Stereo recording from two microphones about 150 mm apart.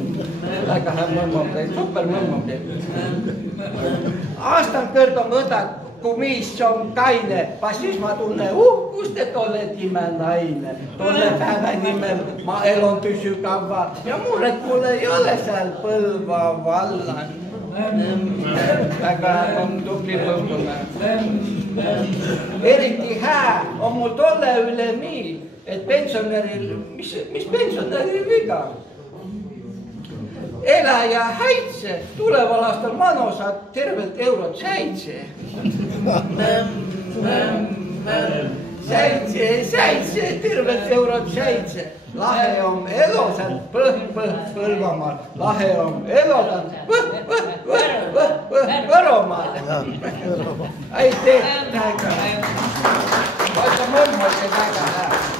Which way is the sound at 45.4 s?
Centre (ahead or behind).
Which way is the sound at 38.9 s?
15° left (ahead or behind).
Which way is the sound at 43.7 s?
10° left (ahead or behind).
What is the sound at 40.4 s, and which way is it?
A man's voice, 10° left (ahead or behind).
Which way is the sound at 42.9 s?
20° left (ahead or behind).